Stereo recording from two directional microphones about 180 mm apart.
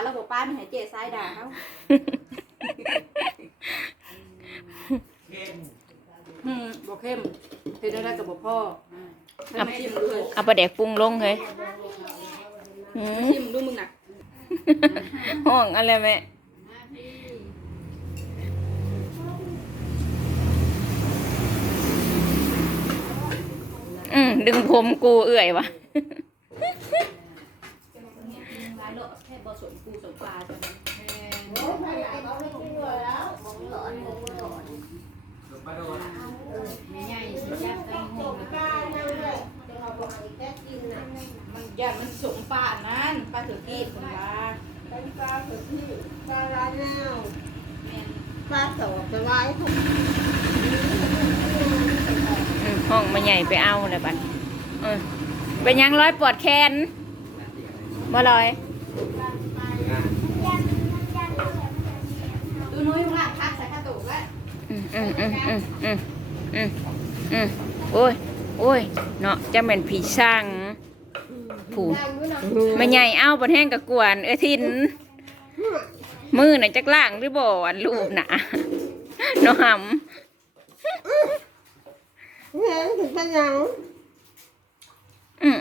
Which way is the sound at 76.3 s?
Centre (ahead or behind).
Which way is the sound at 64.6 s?
10° left (ahead or behind).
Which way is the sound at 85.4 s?
5° left (ahead or behind).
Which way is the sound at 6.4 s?
Centre (ahead or behind).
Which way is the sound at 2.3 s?
Centre (ahead or behind).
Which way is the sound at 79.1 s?
Centre (ahead or behind).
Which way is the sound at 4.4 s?
Centre (ahead or behind).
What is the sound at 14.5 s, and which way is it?
A woman's voice, 10° left (ahead or behind).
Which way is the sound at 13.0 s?
35° left (ahead or behind).